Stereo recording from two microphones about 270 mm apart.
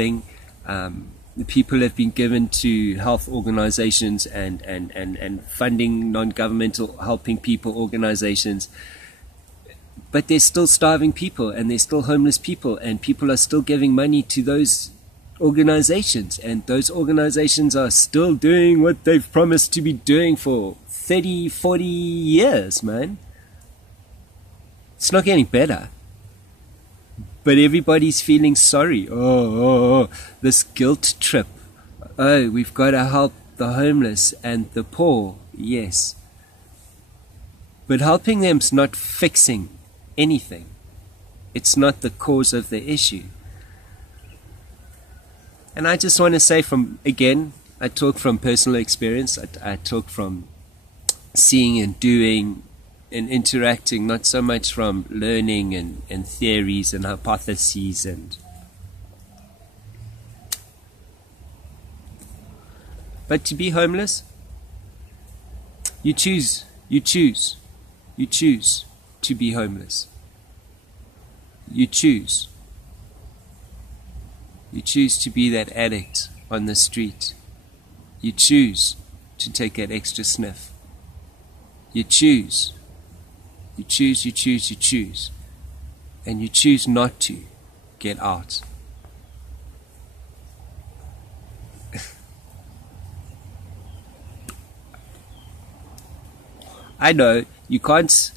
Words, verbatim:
Um, people have been given to health organizations and, and, and, and funding non-governmental helping people organizations. But there's still starving people, and there's still homeless people, and people are still giving money to those organizations, and those organizations are still doing what they've promised to be doing for thirty, forty years, man. It's not getting better. But everybody's feeling sorry. Oh, oh, oh, this guilt trip. Oh, we've got to help the homeless and the poor. Yes. But helping them's not fixing anything. It's not the cause of the issue. And I just want to say from, again, I talk from personal experience. I, I talk from seeing and doing and interacting, not so much from learning and, and theories and hypotheses. And but to be homeless, you choose, you choose, you choose to be homeless. You choose. You choose to be that addict on the street. You choose to take that extra sniff. You choose. You choose, you choose, you choose. And you choose not to get out. I know you can't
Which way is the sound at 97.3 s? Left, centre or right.
Centre.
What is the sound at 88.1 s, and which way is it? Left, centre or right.
Speech, left.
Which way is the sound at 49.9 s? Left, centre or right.
Left.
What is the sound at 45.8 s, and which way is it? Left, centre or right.
Speech, centre.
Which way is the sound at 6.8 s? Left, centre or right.
Left.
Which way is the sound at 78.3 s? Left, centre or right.
Centre.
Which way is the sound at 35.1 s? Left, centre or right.
Left.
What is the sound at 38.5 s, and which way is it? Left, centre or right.
Speech, centre.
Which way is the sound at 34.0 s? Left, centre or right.
Centre.